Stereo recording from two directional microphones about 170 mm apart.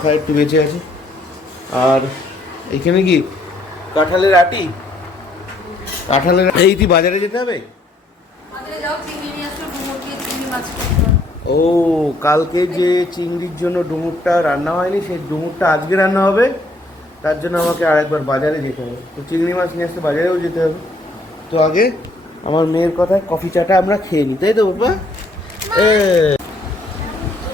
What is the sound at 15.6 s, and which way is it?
A man's voice, 15° left (ahead or behind).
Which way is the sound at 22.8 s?
10° left (ahead or behind).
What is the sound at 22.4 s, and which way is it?
Speech, 30° left (ahead or behind).